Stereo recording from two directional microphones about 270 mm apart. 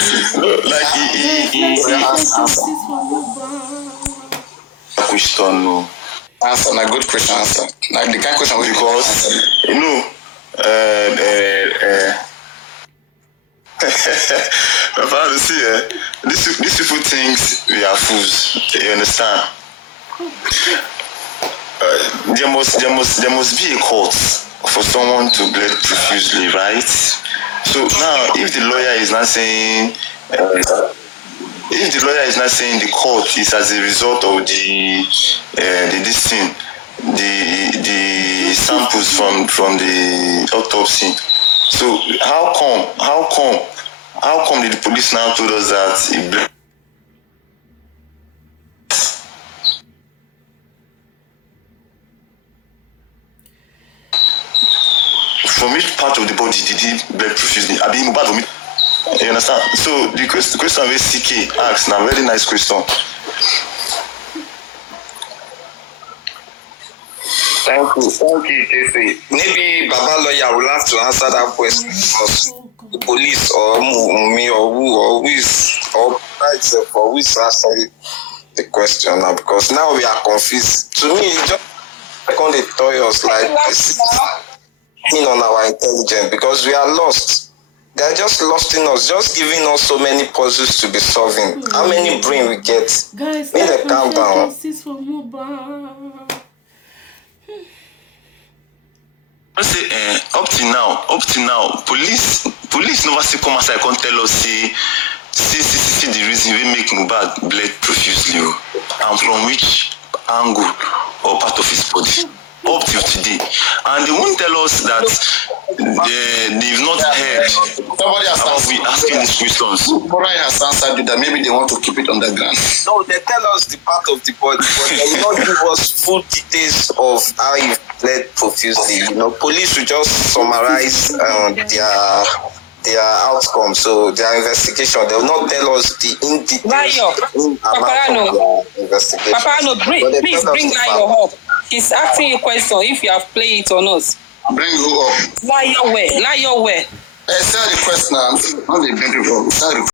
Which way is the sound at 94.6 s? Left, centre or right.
Centre.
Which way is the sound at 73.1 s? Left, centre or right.
Left.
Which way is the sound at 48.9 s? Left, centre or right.
Left.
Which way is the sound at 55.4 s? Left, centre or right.
Left.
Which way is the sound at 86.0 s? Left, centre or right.
Left.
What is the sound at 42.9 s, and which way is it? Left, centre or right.
Speech, left.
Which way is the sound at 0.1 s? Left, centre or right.
Left.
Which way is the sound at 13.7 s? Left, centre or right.
Left.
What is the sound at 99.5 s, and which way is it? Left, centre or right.
Speech, left.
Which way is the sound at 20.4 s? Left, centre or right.
Left.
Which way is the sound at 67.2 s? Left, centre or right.
Left.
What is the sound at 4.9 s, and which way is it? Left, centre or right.
Speech, left.